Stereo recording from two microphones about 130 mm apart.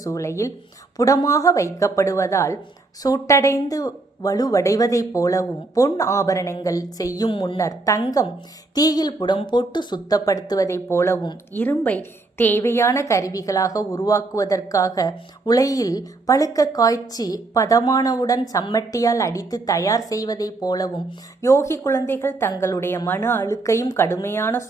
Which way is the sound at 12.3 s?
15° left (ahead or behind).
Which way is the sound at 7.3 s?
40° left (ahead or behind).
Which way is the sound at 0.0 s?
25° left (ahead or behind).